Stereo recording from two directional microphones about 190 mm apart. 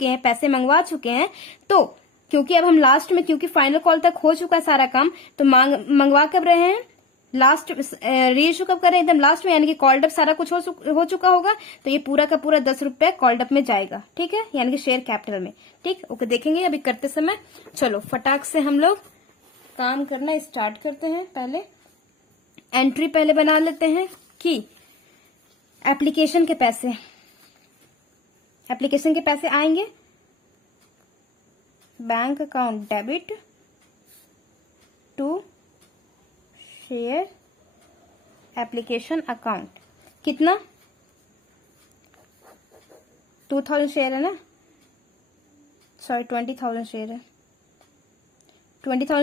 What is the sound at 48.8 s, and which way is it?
A woman's voice, 20° left (ahead or behind).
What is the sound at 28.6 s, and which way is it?
A woman's voice, 20° left (ahead or behind).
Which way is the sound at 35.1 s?
20° left (ahead or behind).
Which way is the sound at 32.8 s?
25° left (ahead or behind).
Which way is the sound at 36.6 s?
20° left (ahead or behind).